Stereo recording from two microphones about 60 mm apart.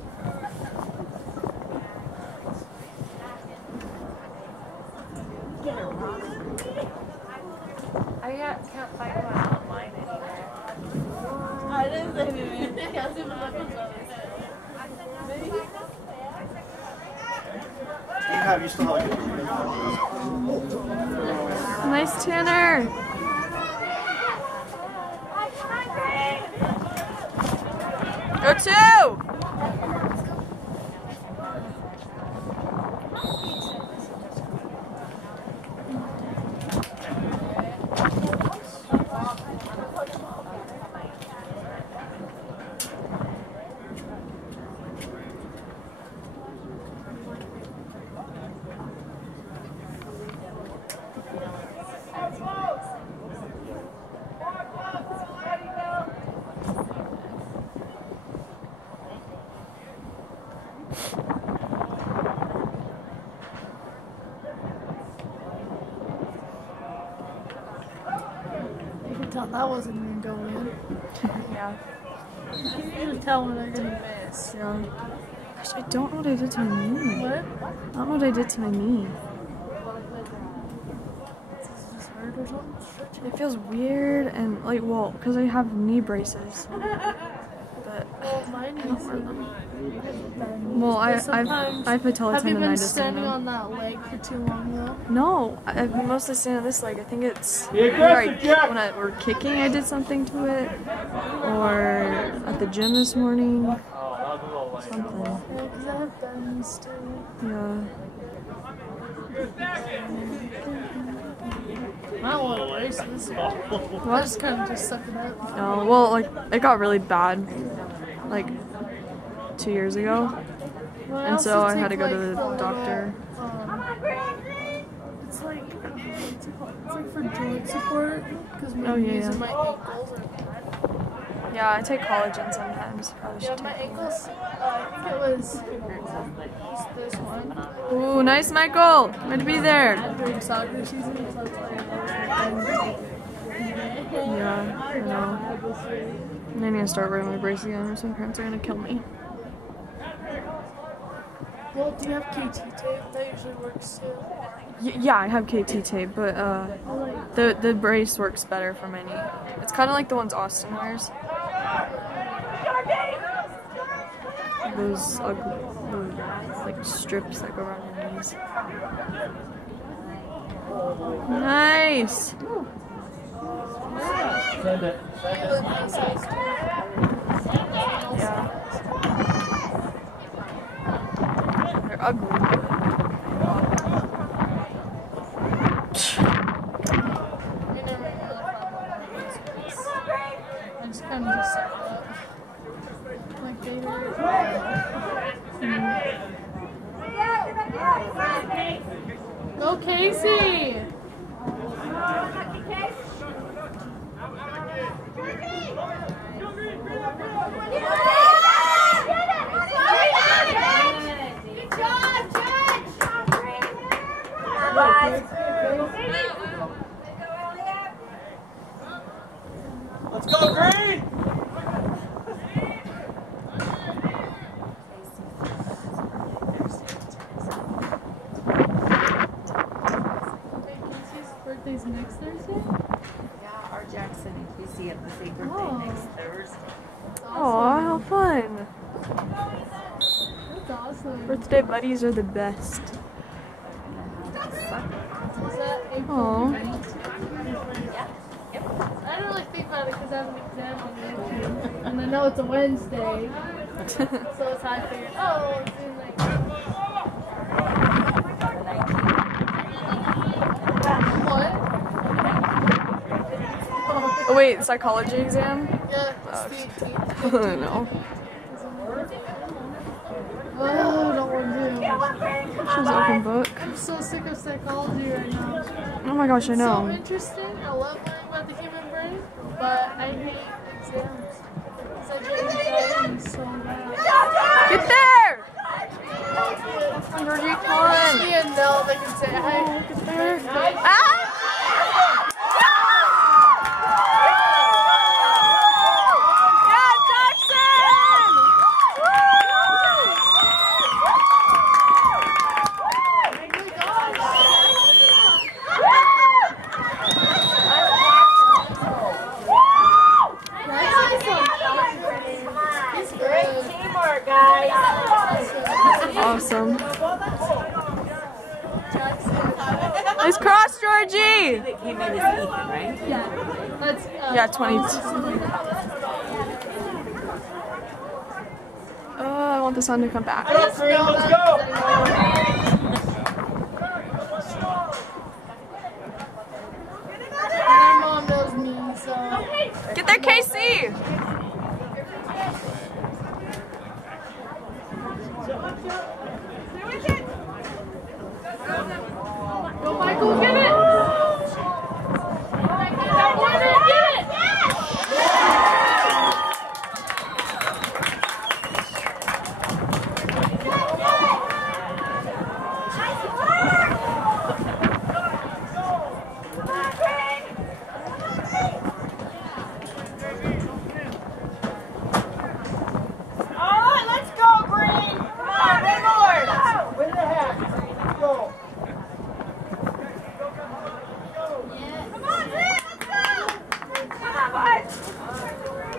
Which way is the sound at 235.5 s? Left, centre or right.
Right.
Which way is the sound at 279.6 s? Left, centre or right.
Right.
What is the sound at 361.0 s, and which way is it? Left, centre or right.
Run, right.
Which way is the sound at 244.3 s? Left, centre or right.
Right.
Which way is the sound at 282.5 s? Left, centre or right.
Right.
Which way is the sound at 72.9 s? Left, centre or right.
Right.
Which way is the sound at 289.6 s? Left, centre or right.
Left.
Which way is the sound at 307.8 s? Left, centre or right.
Right.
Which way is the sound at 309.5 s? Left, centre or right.
Centre.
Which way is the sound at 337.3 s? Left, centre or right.
Right.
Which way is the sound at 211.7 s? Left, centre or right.
Right.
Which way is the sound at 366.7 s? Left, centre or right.
Centre.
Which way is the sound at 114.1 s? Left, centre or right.
Right.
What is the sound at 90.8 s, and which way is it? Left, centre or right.
A woman's voice, right.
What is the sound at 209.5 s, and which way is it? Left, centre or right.
Chatter, right.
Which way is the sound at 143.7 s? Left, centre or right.
Centre.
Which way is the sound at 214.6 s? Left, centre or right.
Right.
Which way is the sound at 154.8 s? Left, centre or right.
Right.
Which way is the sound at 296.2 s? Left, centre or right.
Right.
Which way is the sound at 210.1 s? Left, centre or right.
Right.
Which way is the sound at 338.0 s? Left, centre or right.
Right.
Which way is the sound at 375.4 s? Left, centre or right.
Right.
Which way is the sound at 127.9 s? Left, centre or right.
Right.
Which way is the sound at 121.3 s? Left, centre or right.
Centre.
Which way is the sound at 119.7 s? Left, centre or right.
Centre.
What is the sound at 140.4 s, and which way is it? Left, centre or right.
A woman's voice, right.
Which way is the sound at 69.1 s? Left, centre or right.
Right.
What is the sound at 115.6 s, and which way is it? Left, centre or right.
Speech, centre.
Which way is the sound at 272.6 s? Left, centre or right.
Centre.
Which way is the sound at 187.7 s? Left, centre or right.
Right.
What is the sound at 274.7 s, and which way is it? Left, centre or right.
Speech, right.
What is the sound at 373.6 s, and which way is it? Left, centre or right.
Vehicle, left.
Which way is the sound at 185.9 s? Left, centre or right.
Centre.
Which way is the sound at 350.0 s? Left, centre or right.
Right.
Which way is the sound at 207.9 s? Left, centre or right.
Right.